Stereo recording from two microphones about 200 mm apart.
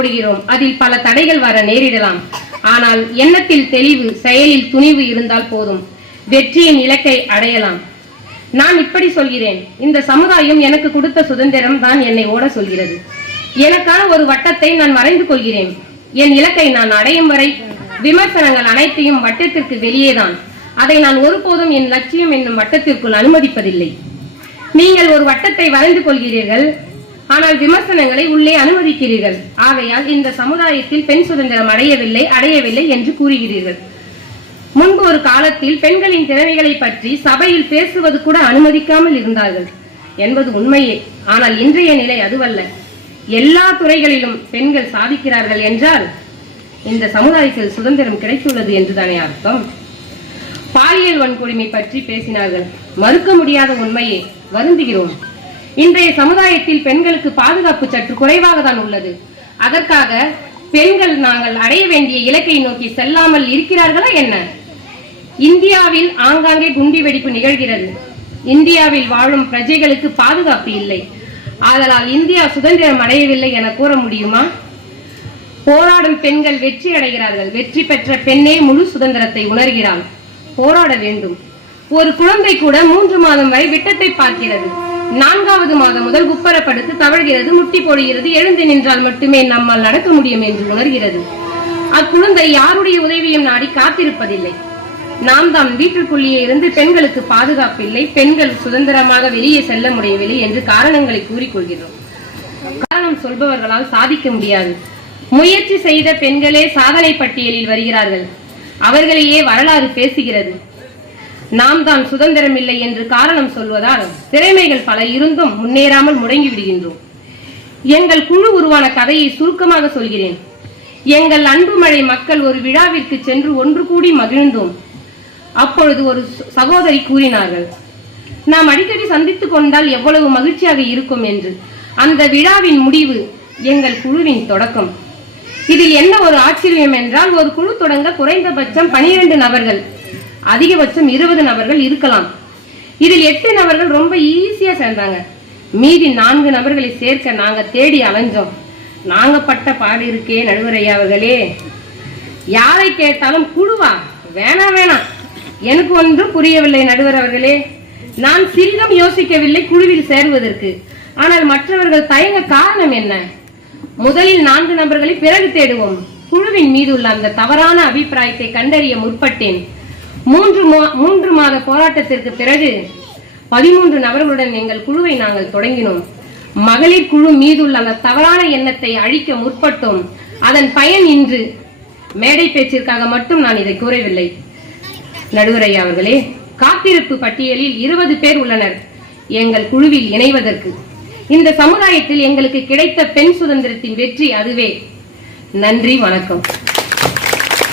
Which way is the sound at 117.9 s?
50° left (ahead or behind).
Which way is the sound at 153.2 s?
45° left (ahead or behind).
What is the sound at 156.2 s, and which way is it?
A woman's voice, 40° left (ahead or behind).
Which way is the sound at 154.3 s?
40° left (ahead or behind).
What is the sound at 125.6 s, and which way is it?
A woman's voice, 50° left (ahead or behind).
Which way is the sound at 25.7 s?
45° left (ahead or behind).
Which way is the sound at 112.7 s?
50° left (ahead or behind).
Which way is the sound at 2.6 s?
45° left (ahead or behind).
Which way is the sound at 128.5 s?
45° left (ahead or behind).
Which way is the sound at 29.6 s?
45° left (ahead or behind).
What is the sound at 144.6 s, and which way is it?
A woman's voice, 40° left (ahead or behind).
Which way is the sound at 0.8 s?
40° left (ahead or behind).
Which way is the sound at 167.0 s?
45° left (ahead or behind).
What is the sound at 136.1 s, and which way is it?
A woman's voice, 45° left (ahead or behind).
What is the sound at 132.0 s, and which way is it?
A woman's voice, 50° left (ahead or behind).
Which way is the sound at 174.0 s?
45° left (ahead or behind).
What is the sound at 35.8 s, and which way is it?
A woman's voice, 40° left (ahead or behind).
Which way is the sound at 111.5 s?
40° left (ahead or behind).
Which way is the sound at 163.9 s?
50° left (ahead or behind).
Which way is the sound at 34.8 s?
55° left (ahead or behind).